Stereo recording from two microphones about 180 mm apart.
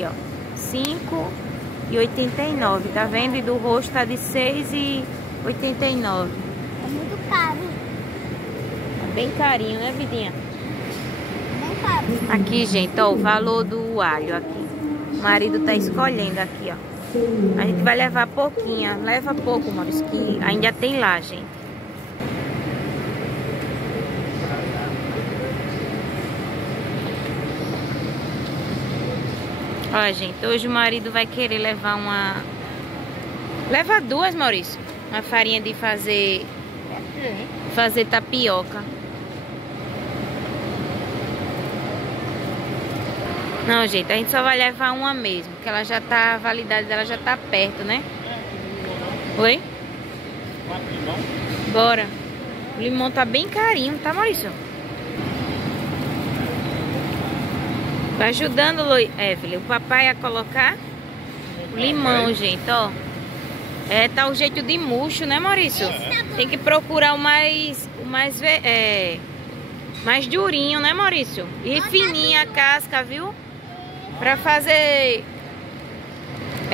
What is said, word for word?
cinco e oitenta e nove, tá vendo? E do rosto tá de seis e oitenta e nove. É muito caro. É bem carinho, né, Vidinha? Bem caro. Aqui, gente, ó, o valor do alho aqui. O marido tá escolhendo aqui, ó. A gente vai levar pouquinha. Leva pouco, Maurício, que ainda tem lá, gente. Ó, gente, hoje o marido vai querer levar uma... Leva duas, Maurício. Uma farinha de fazer... Fazer tapioca. Não, gente, a gente só vai levar uma mesmo. Porque ela já tá... A validade dela já tá perto, né? Oi? Bora. O limão tá bem carinho, tá, Maurício? Vai ajudando, Evelyn, o papai a colocar o limão, gente, ó. É, tá o jeito de murcho, né, Maurício? Tem que procurar o mais, o mais, é, mais durinho, né, Maurício? E fininha a casca, viu? Pra fazer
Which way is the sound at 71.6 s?
15° left (ahead or behind).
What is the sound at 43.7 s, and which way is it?
Speech, 5° left (ahead or behind).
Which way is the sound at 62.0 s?
10° left (ahead or behind).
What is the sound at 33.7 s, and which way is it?
A woman's voice, 15° left (ahead or behind).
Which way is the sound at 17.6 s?
10° left (ahead or behind).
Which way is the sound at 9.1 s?
30° left (ahead or behind).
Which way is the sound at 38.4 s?
20° left (ahead or behind).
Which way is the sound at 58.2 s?
10° left (ahead or behind).